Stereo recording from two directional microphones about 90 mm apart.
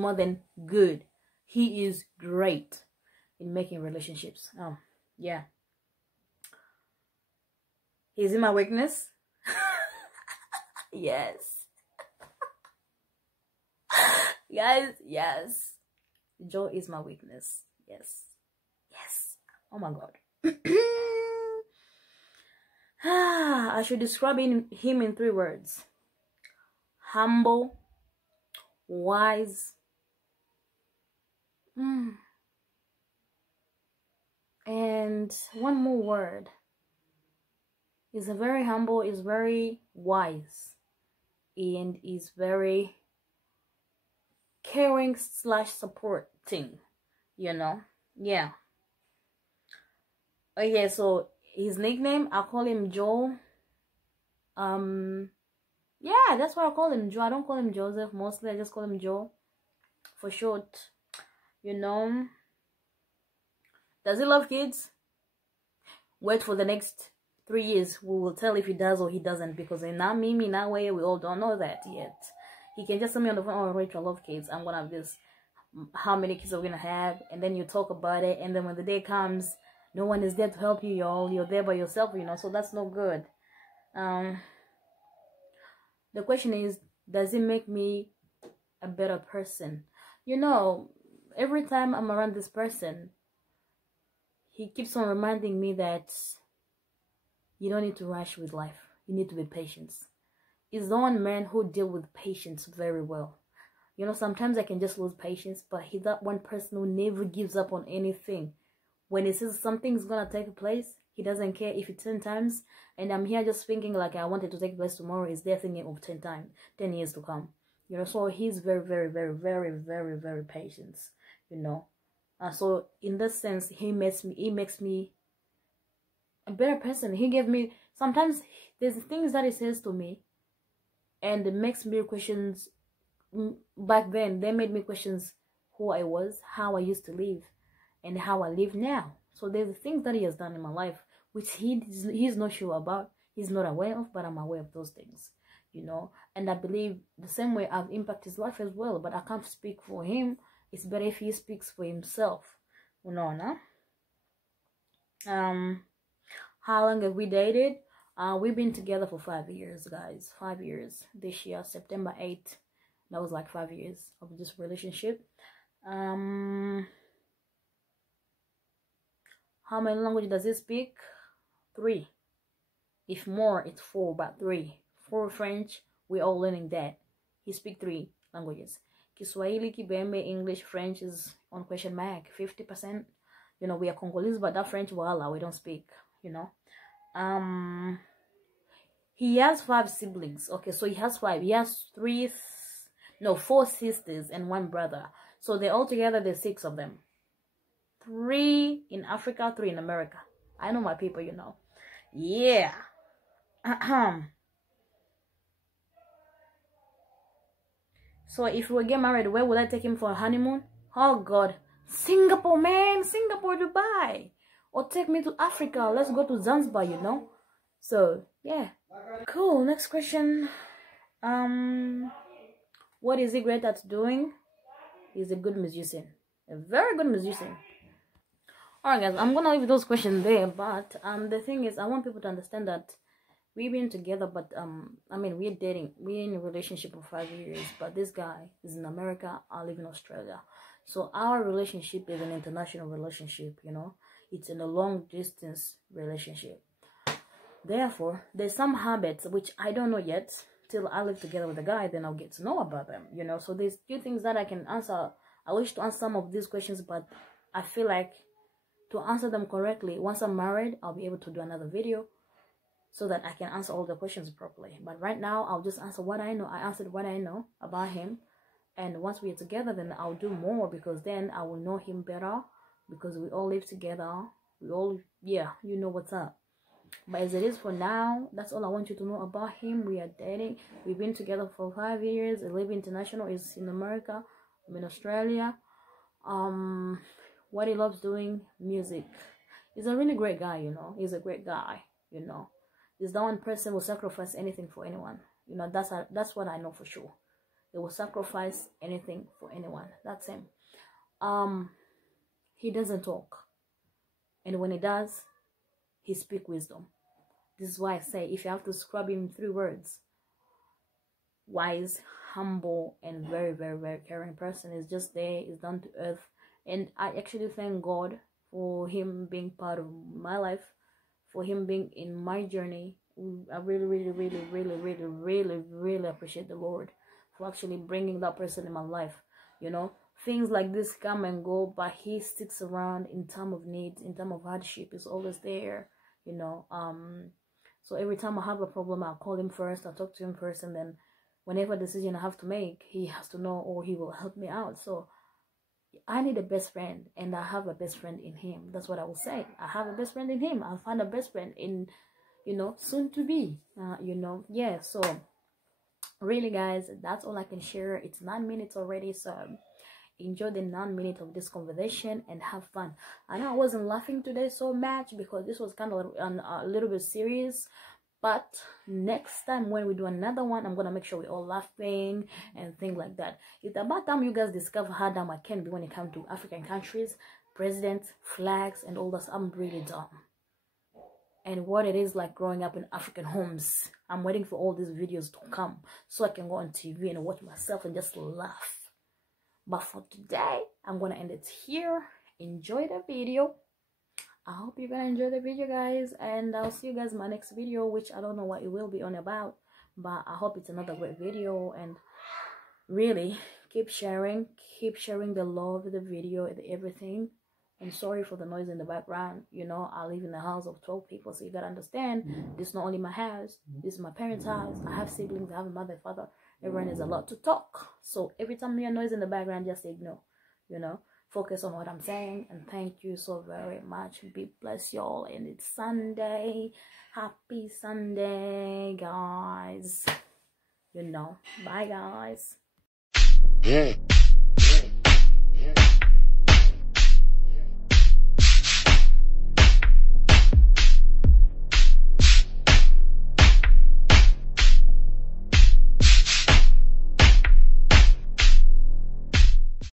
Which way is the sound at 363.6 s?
30° right (ahead or behind).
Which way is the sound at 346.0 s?
25° right (ahead or behind).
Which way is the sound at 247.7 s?
25° right (ahead or behind).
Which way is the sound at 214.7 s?
20° right (ahead or behind).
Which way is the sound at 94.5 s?
25° right (ahead or behind).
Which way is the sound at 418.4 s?
15° right (ahead or behind).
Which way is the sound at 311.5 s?
30° right (ahead or behind).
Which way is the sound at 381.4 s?
20° right (ahead or behind).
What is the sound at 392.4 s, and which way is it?
Speech, 35° right (ahead or behind).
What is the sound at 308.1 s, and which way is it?
A woman's voice, 25° right (ahead or behind).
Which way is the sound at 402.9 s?
20° right (ahead or behind).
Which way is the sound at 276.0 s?
20° right (ahead or behind).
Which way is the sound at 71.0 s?
20° right (ahead or behind).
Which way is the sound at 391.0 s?
20° right (ahead or behind).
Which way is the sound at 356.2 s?
25° right (ahead or behind).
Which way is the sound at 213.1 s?
20° right (ahead or behind).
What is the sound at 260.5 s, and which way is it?
Speech, 25° right (ahead or behind).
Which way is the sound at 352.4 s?
25° right (ahead or behind).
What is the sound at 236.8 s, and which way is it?
Speech, 20° right (ahead or behind).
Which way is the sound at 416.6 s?
20° right (ahead or behind).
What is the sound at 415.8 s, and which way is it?
A woman's voice, 5° right (ahead or behind).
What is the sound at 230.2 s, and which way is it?
Speech, 20° right (ahead or behind).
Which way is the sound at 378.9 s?
25° right (ahead or behind).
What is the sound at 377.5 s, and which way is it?
Speech, 20° right (ahead or behind).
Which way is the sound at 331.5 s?
25° right (ahead or behind).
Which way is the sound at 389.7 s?
25° right (ahead or behind).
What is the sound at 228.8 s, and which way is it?
A woman's voice, 15° right (ahead or behind).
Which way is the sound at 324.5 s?
25° right (ahead or behind).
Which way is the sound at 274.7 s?
15° right (ahead or behind).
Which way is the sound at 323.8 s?
5° right (ahead or behind).